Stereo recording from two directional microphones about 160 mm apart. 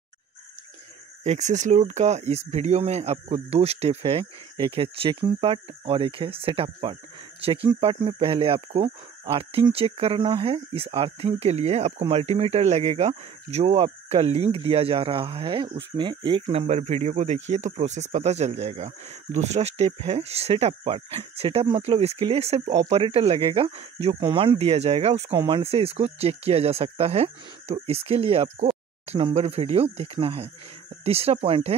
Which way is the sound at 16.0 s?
30° right (ahead or behind).